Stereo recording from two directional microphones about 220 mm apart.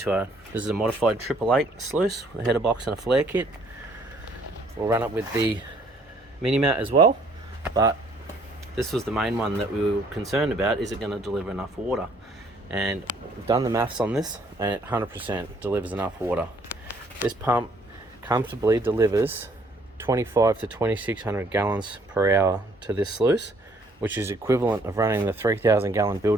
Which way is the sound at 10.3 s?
5° right (ahead or behind).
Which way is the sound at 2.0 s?
50° right (ahead or behind).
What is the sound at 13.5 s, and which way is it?
Speech, 15° right (ahead or behind).